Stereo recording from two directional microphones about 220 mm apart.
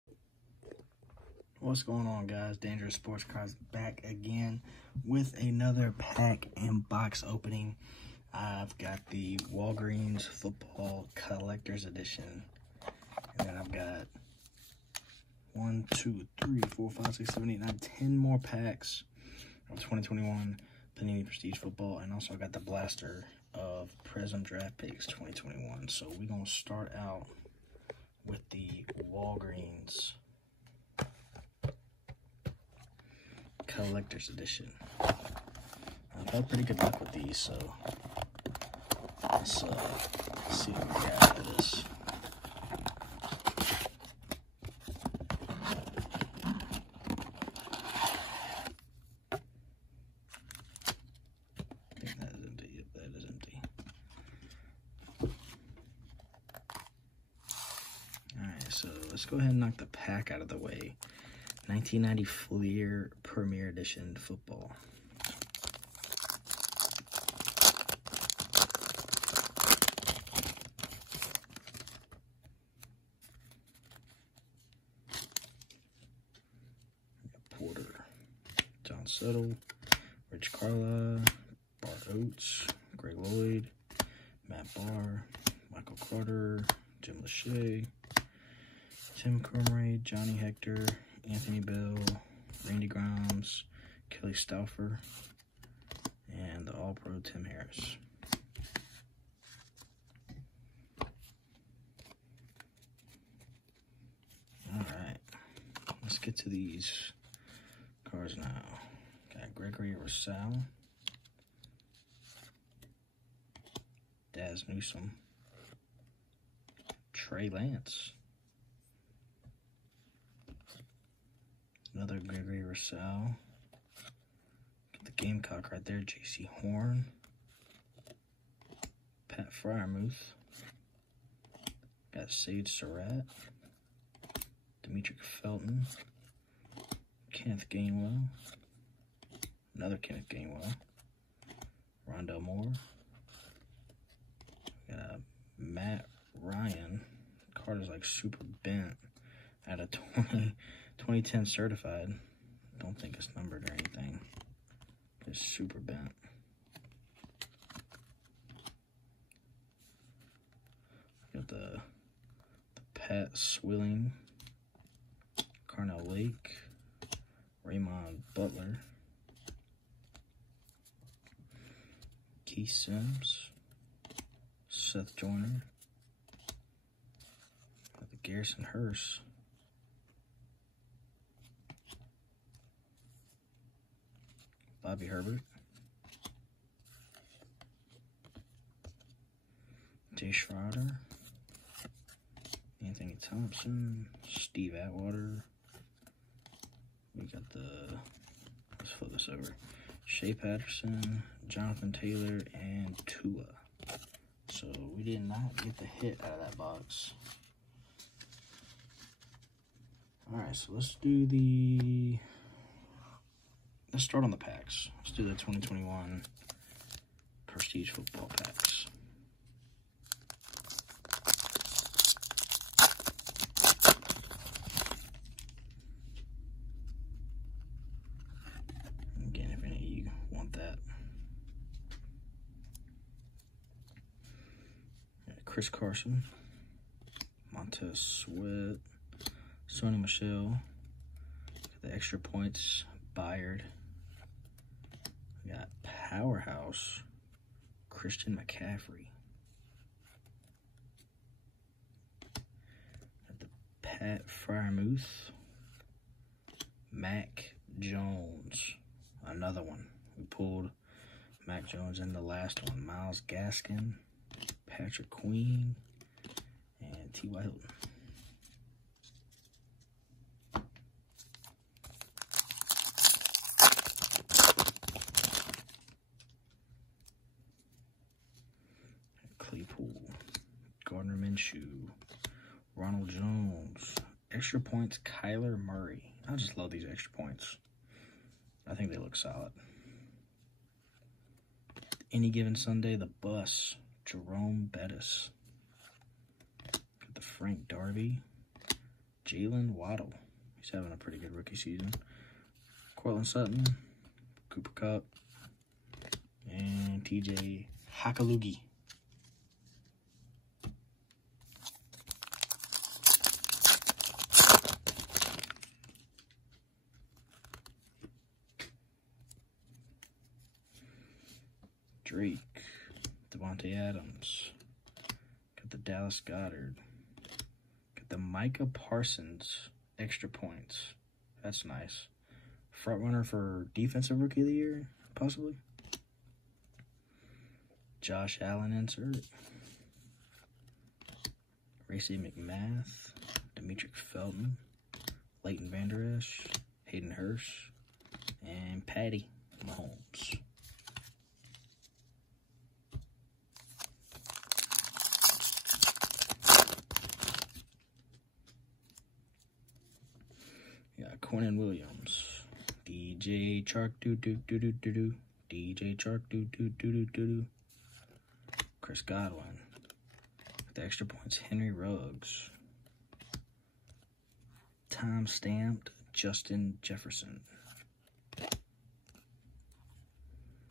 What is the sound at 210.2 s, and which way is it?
Speech, 20° right (ahead or behind).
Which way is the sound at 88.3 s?
5° right (ahead or behind).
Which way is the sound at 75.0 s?
20° left (ahead or behind).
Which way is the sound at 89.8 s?
5° right (ahead or behind).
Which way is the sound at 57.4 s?
Centre (ahead or behind).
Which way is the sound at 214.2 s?
5° right (ahead or behind).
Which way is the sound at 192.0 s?
25° left (ahead or behind).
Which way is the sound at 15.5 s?
Centre (ahead or behind).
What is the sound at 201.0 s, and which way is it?
Speech, 5° right (ahead or behind).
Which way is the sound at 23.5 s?
5° right (ahead or behind).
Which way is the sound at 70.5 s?
25° right (ahead or behind).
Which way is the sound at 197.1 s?
5° right (ahead or behind).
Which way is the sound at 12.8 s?
Centre (ahead or behind).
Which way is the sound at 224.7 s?
10° right (ahead or behind).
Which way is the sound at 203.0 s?
5° right (ahead or behind).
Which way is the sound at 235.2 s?
5° right (ahead or behind).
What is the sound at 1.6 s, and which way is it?
Speech, 5° right (ahead or behind).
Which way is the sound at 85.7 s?
5° right (ahead or behind).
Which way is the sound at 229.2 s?
5° right (ahead or behind).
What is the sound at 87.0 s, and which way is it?
Speech, 5° right (ahead or behind).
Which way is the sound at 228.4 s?
10° right (ahead or behind).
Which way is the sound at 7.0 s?
Centre (ahead or behind).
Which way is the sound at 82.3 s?
10° right (ahead or behind).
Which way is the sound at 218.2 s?
20° right (ahead or behind).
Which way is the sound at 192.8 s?
5° right (ahead or behind).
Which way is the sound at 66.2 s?
15° right (ahead or behind).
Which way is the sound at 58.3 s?
5° right (ahead or behind).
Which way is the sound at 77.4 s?
10° right (ahead or behind).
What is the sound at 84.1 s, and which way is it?
Camera, 5° right (ahead or behind).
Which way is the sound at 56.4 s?
15° right (ahead or behind).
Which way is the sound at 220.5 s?
15° right (ahead or behind).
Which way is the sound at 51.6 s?
5° right (ahead or behind).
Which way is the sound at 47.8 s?
25° right (ahead or behind).